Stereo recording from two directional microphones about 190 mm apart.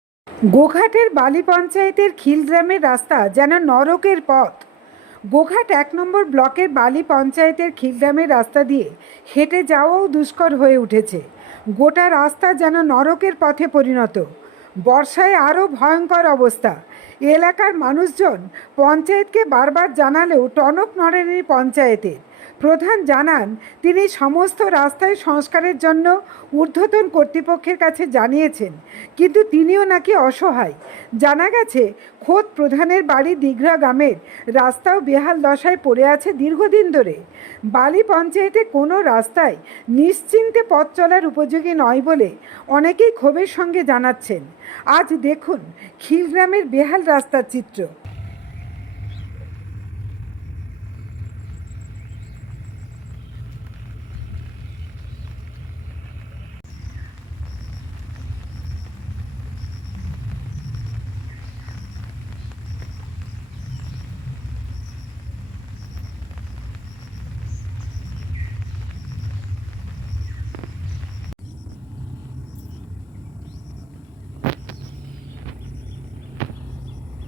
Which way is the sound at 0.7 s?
35° right (ahead or behind).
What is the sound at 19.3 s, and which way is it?
A woman's voice, 35° right (ahead or behind).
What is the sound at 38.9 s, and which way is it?
Speech, 40° right (ahead or behind).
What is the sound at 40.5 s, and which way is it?
Speech, 35° right (ahead or behind).